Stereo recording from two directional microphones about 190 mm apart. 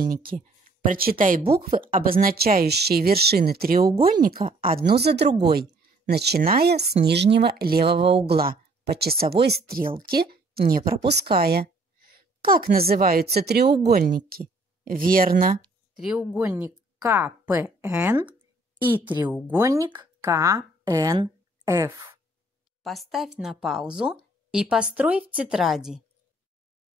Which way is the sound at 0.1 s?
50° right (ahead or behind).